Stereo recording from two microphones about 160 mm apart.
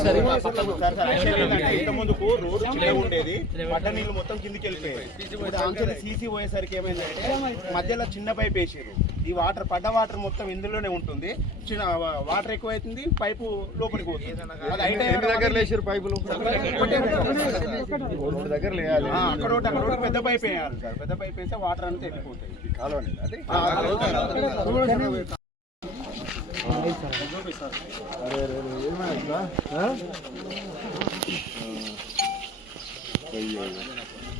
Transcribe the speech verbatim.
ముందుకు రోడ్డు చిన్నగా ఉండేది, పడ్డ నీళ్ళు మొత్తం కిందికి వెళ్ళిపోయాయి. ఇప్పుడు ఆంధ్ర సీసీ పోయేసరికి ఏమైందంటే మధ్యలో చిన్న పైప్ వేసారు. ఈ వాటర్ పడ్డ వాటర్ మొత్తం ఇందులోనే ఉంటుంది. చిన్న వాటర్ ఎక్కువ అవుతుంది, పైపు లోపలికి పోతుంది. దగ్గర లేచారు పైపులు దగ్గర లేయాలి. అక్కడ అక్కడ పెద్ద పైప్ వేయాలి సార్. పెద్ద పైప్ వేస్తే వాటర్ అంతా వెళ్ళిపోతాయి. అదే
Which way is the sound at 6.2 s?
25° left (ahead or behind).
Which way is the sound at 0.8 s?
40° left (ahead or behind).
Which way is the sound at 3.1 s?
25° left (ahead or behind).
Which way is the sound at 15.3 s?
5° right (ahead or behind).